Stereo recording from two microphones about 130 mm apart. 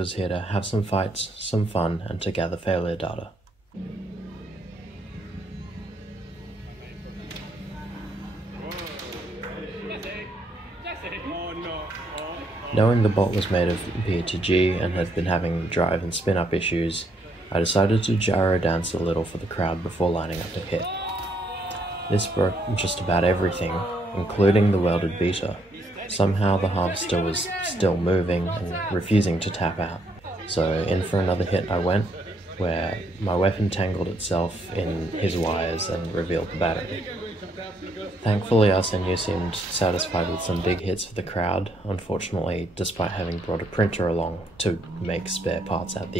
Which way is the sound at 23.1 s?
50° left (ahead or behind).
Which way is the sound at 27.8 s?
50° left (ahead or behind).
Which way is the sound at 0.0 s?
45° left (ahead or behind).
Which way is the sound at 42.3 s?
30° left (ahead or behind).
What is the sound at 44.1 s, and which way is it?
Speech, 50° left (ahead or behind).